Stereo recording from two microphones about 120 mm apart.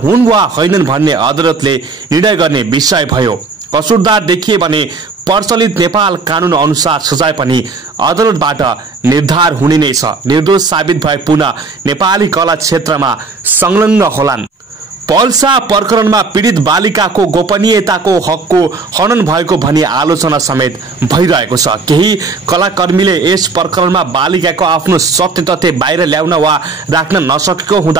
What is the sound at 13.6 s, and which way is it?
Speech, 15° right (ahead or behind).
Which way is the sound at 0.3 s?
35° right (ahead or behind).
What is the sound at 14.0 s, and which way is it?
A man's voice, 25° right (ahead or behind).